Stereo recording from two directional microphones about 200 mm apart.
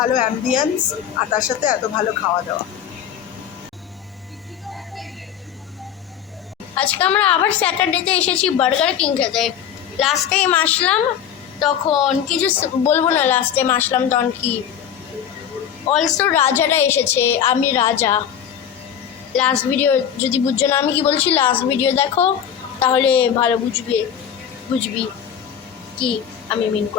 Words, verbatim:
ভালো অ্যাম্বিয়েন্স আর তার সাথে এত ভালো খাওয়া দাওয়া। আজকে আমরা আবার স্যাটারডেতে এসেছি বার্গার কিং খেতে। লাস্ট টাইম আসলাম তখন কিছু বলবো না, লাস্ট টাইম আসলাম তখন কি। অলসো রাজারা এসেছে, আমি রাজা। লাস্ট ভিডিও যদি বুঝছো না আমি কি বলছি, লাস্ট ভিডিও দেখো তাহলে ভালো বুঝবে বুঝবি কি আমি মিন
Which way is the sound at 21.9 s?
30° left (ahead or behind).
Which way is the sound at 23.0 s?
5° left (ahead or behind).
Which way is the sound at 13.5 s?
10° left (ahead or behind).